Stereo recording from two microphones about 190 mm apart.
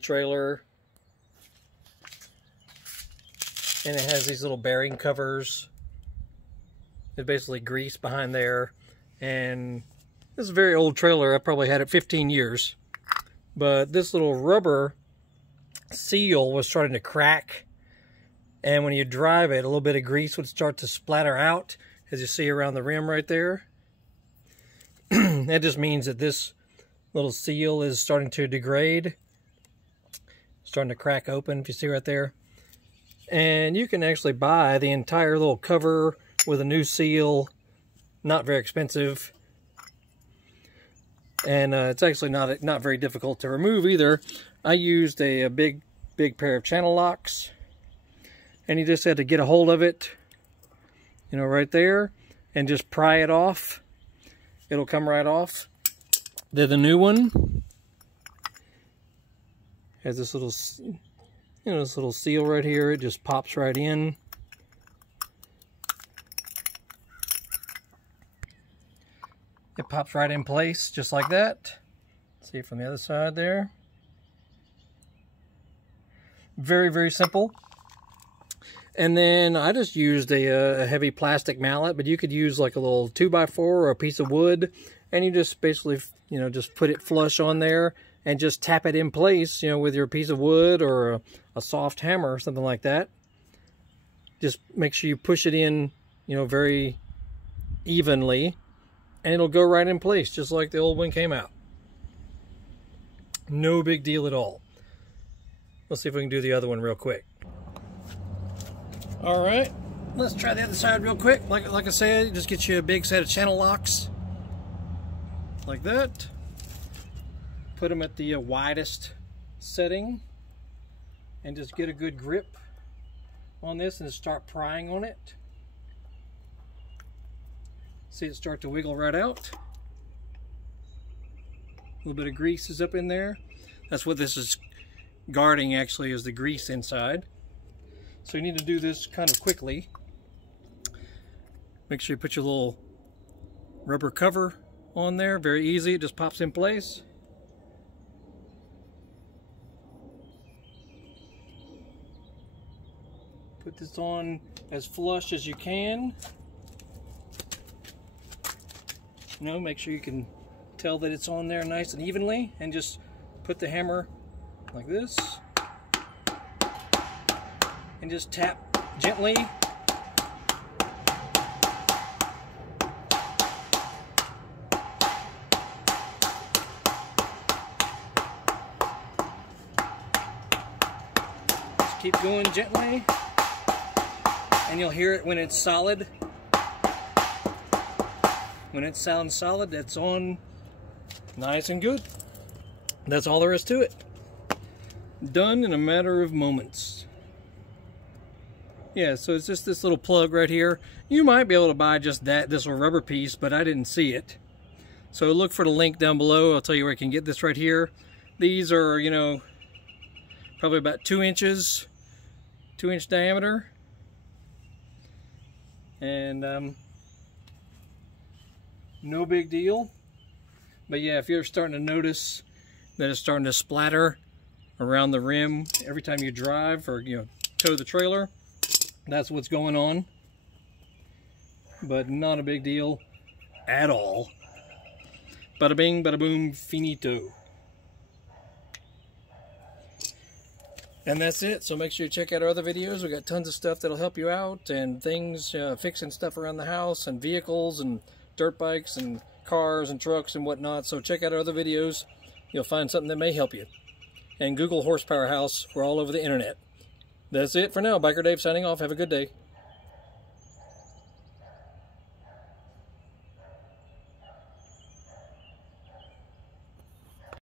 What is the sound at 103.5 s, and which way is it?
Speech, 15° right (ahead or behind).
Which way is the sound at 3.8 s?
20° left (ahead or behind).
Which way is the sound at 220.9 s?
65° left (ahead or behind).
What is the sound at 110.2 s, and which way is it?
Speech, 60° left (ahead or behind).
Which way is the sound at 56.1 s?
30° right (ahead or behind).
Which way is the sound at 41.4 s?
15° right (ahead or behind).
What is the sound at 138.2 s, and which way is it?
Cutlery, 45° left (ahead or behind).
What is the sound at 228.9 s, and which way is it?
Speech, 60° left (ahead or behind).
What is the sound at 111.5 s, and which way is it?
Speech, 85° left.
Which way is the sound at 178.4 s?
10° left (ahead or behind).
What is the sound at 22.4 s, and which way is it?
Speech, 10° right (ahead or behind).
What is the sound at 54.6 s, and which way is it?
Speech, 15° right (ahead or behind).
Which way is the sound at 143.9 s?
70° left (ahead or behind).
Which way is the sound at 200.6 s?
80° left.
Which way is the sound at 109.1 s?
35° left (ahead or behind).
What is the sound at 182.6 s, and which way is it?
Speech, 55° left (ahead or behind).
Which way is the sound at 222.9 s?
90° left.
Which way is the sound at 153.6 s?
45° left (ahead or behind).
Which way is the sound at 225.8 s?
75° left (ahead or behind).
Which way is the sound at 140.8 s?
85° left.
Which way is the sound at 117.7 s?
60° left (ahead or behind).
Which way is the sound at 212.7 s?
90° left.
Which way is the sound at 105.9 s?
10° right (ahead or behind).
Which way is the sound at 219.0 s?
50° left (ahead or behind).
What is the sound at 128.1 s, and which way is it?
Speech, 55° left (ahead or behind).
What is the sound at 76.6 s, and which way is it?
Speech, 15° right (ahead or behind).